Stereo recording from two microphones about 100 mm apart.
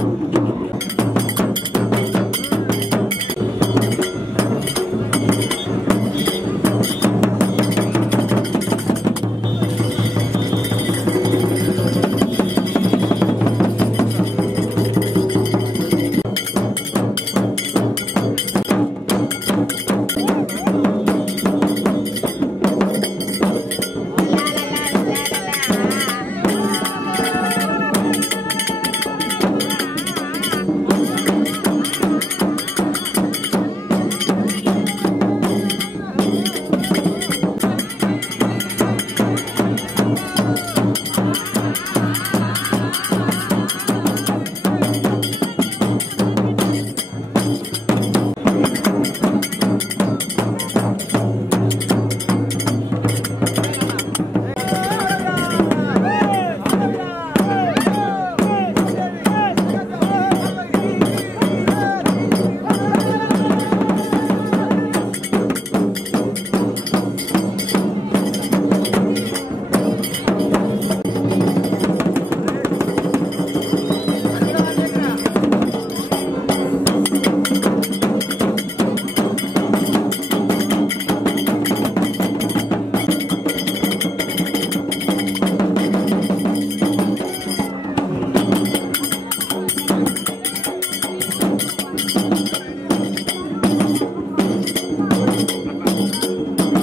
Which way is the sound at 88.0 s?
55° left (ahead or behind).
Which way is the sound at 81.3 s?
30° left (ahead or behind).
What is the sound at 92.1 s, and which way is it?
Music, 45° left (ahead or behind).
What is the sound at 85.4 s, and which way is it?
Cowbell, 40° left (ahead or behind).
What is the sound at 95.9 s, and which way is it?
Music, 45° left (ahead or behind).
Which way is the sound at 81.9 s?
30° left (ahead or behind).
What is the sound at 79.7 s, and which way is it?
Percussion, 35° left (ahead or behind).